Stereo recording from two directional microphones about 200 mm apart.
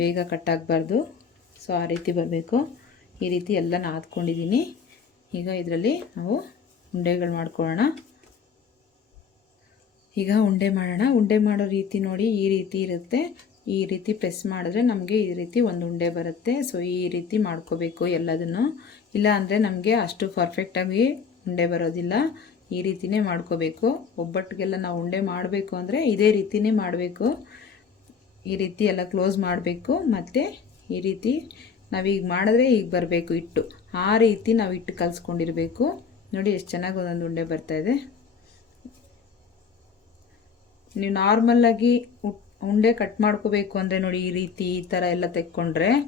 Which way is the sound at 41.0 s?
55° left (ahead or behind).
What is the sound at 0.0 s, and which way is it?
A woman's voice, 55° left (ahead or behind).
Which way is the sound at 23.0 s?
55° left (ahead or behind).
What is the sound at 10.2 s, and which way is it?
A woman's voice, 55° left (ahead or behind).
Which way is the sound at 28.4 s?
55° left (ahead or behind).